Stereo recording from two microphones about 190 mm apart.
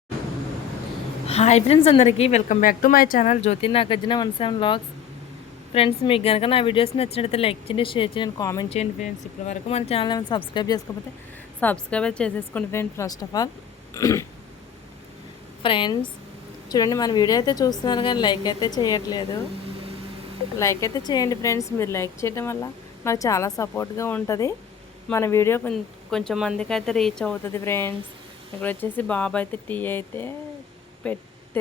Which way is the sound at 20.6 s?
15° left (ahead or behind).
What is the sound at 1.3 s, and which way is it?
A woman's voice, 35° left (ahead or behind).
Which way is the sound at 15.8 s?
25° left (ahead or behind).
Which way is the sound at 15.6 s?
25° left (ahead or behind).